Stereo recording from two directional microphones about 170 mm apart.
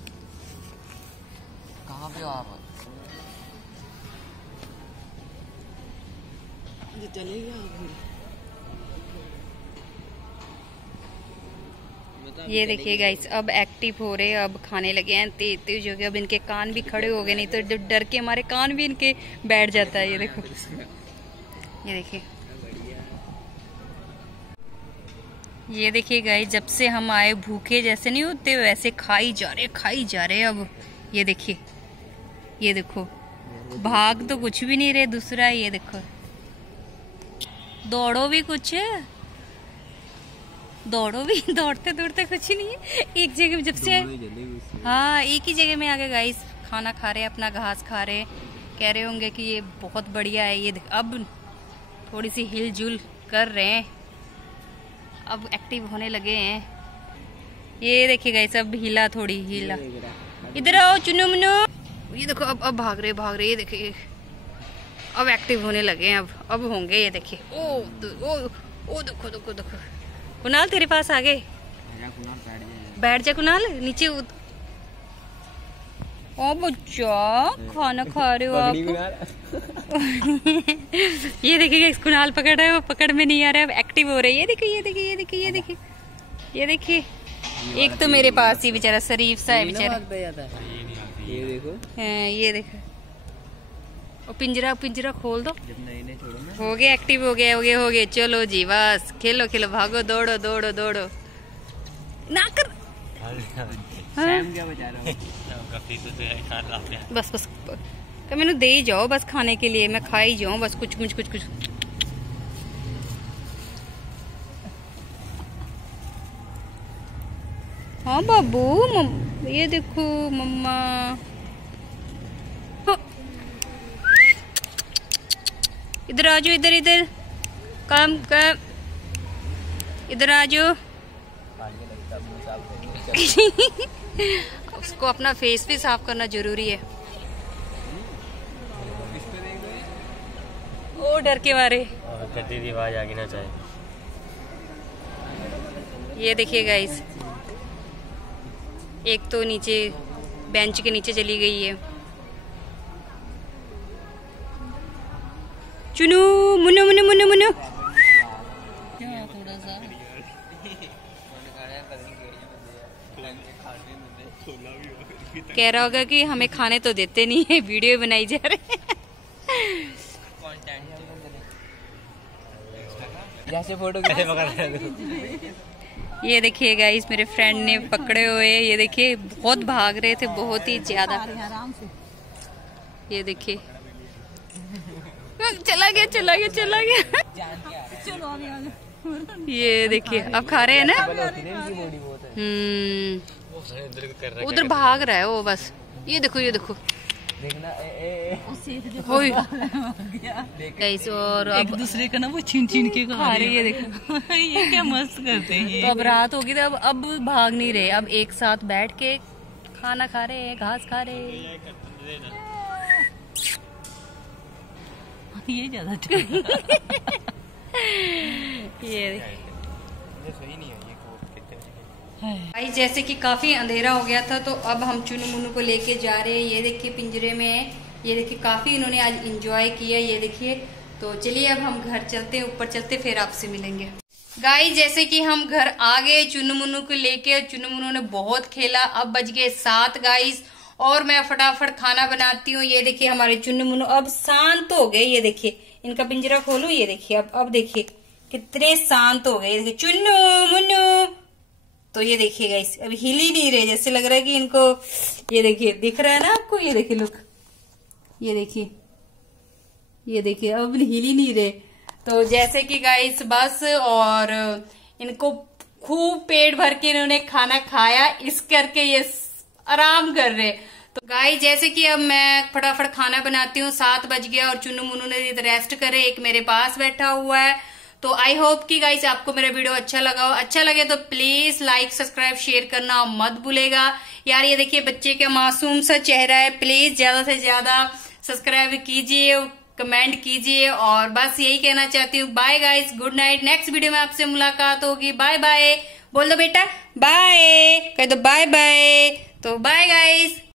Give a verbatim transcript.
कहाँ पे हो आप? चले गया। ये देखिए गाइस, अब एक्टिव हो रहे, अब खाने लगे हैं, तेज तेज हो गए। अब इनके कान भी खड़े हो गए, नहीं तो डर के हमारे कान भी इनके बैठ जाता है। ये देखो, ये देखिए, ये देखिए गाइस, जब से हम आए भूखे जैसे नहीं होते वैसे खाई जा रहे खाई जा रहे। अब ये देखिए, ये देखो, भाग तो कुछ भी नहीं रहे। दूसरा ये देखो, दौड़ो भी कुछ, दौड़ो भी, दौड़ते दौड़ते कुछ ही नहीं है। एक जगह में जब से, हाँ एक ही जगह में आ गए गाइस, खाना खा रहे, अपना घास खा रहे, कह रहे होंगे कि ये बहुत बढ़िया है। ये अब थोड़ी सी हिल जुल कर रहे हैं, अब एक्टिव होने लगे हैं। ये देखिए गाइस, अब हिला, थोड़ी हिला, इधर आओ चुनु मुनु। ये देखो, अब अब भाग रहे भाग रहे। ये देखिए, अब एक्टिव होने लगे हैं, अब अब होंगे। ये देखिए, ओ ओ ओ देखो देखो देखो, कुणाल तेरे पास आ गए, बैठ जा कुणाल नीचे। ओ बच्चा, खाना खा रहे हो आप? ये देखिए, कुणाल पकड़ रहा है, वो पकड़ में नहीं आ रहा है, अब एक्टिव हो रही है। ये देखिए ये देखिए ये देखिए ये देखिए ये देखिए, एक तो मेरे पास ही बेचारा शरीफ सा है बेचारा। ये देखो, ये देखो, और पिंजरा पिंजरा खोल दो। हो गया, एक्टिव हो गया, हो गया हो गया। चलो जी, बस खेलो खेलो, भागो, दौड़ो दौड़ो दौड़ो ना कर। सैम क्या बचा रहा हूं? बस बस मैंने दे ही जाओ बस खाने के लिए, मैं खा ही जाऊं बस, कुछ कुछ कुछ कुछ। हाँ बाबू, ये देखो मम्मा, इधर आ जाओ, इधर इधर काम कर, इधर आ जाओ। उसको अपना फेस भी साफ करना जरूरी है। ओ डर के मारे आवाज आ गई ना चाहे। ये देखिए गाइस, एक तो नीचे बेंच के नीचे चली गई है। चुनु मुनु मुनु मुनु मुनु, थोड़ा सा कह रहा होगा कि हमें खाने तो देते नहीं है, वीडियो बनाई जा रही है। जैसे फोटो कैसे पकड़ रहे हैं। ये देखिए गाइस मेरे फ्रेंड ने पकड़े हुए, ये देखिए बहुत भाग रहे थे, बहुत ही ज्यादा। ये देखिए चला गया चला गया चला गया। ये देखिए अब खा रहे हैं ना। हम्म उधर भाग रहा है वो बस। ये देखो ये देखो गाइस, और एक दूसरे का ना वो छीन छीन के खा रहे हैं। ये देखो ये क्या मस्त करते हैं। तो अब रात होगी तो अब अब भाग नहीं रहे, अब एक साथ बैठ के खाना खा रहे हैं, घास खा रहे हैं। ये ज्यादा ये भाई जैसे कि काफी अंधेरा हो गया था तो अब हम चुनू मुन्नू को लेके जा रहे हैं। ये देखिए पिंजरे में है, ये देखिए काफी इन्होंने आज एंजॉय किया। ये देखिए तो चलिए अब हम घर चलते हैं, ऊपर चलते फिर आपसे मिलेंगे। गाइस जैसे कि हम घर आ गए चुनू मुन्नू को लेके, चुनू मुन्नू ने बहुत खेला। अब बज गए सात गाइस और मैं फटाफट खाना बनाती हूँ। ये देखिए हमारे चुनू मुन्नू अब शांत हो गए। ये देखिए इनका पिंजरा खोलू, ये देखिए अब अब देखिए कितने शांत हो गए। चुन्नू मुन्नू तो ये देखिए गाइस अभी हिल ही नहीं रहे, जैसे लग रहा है कि इनको, ये देखिए दिख रहा है ना आपको, ये देखिए लुक, ये देखिए ये देखिए अब हिल ही नहीं रहे। तो जैसे कि गाइस बस, और इनको खूब पेट भर के इन्होंने खाना खाया, इस करके ये आराम कर रहे। तो गाइस जैसे कि अब मैं फटाफट खाना बनाती हूँ, सात बज गया और चुन्नू मुन्नू ने रेस्ट करे, एक मेरे पास बैठा हुआ है। तो आई होप कि गाइस आपको मेरा वीडियो अच्छा लगा हो। अच्छा लगे तो प्लीज लाइक सब्सक्राइब शेयर करना मत भूलेगा यार। ये देखिए बच्चे का मासूम सा चेहरा है, प्लीज ज्यादा से ज्यादा सब्सक्राइब कीजिए, कमेंट कीजिए, और बस यही कहना चाहती हूँ। Bye guys, good night. Next video में आपसे मुलाकात होगी। बाय बाय बोल दो बेटा, बाय कह दो, बाय बाय। तो बाय गाइस।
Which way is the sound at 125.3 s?
5° right (ahead or behind).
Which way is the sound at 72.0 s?
50° left (ahead or behind).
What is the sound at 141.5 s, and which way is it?
Speech, centre (ahead or behind).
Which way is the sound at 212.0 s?
40° right (ahead or behind).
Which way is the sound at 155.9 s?
Centre (ahead or behind).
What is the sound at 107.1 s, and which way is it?
Speech, 5° right (ahead or behind).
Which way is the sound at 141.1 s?
15° left (ahead or behind).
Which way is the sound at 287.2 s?
10° left (ahead or behind).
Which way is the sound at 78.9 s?
35° left (ahead or behind).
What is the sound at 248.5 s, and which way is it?
A woman's voice, 40° left (ahead or behind).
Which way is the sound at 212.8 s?
20° left (ahead or behind).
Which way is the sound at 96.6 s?
5° right (ahead or behind).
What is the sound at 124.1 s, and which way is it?
Whistling, 5° right (ahead or behind).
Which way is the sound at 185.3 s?
5° right (ahead or behind).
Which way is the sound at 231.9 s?
10° left (ahead or behind).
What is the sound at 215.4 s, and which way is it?
Speech, 30° right (ahead or behind).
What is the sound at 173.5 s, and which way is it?
A man's voice, 25° left (ahead or behind).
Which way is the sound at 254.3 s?
40° left (ahead or behind).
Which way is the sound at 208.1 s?
15° left (ahead or behind).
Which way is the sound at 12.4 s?
10° right (ahead or behind).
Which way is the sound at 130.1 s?
Centre (ahead or behind).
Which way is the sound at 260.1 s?
30° left (ahead or behind).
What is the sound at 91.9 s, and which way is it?
Speech, 35° right (ahead or behind).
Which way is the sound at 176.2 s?
5° right (ahead or behind).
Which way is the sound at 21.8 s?
45° left (ahead or behind).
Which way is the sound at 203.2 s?
10° left (ahead or behind).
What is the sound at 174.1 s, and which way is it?
Speech, 65° right (ahead or behind).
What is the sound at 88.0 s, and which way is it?
A woman's voice, 25° right (ahead or behind).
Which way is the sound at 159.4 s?
60° right (ahead or behind).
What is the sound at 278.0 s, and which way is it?
A woman's voice, centre (ahead or behind).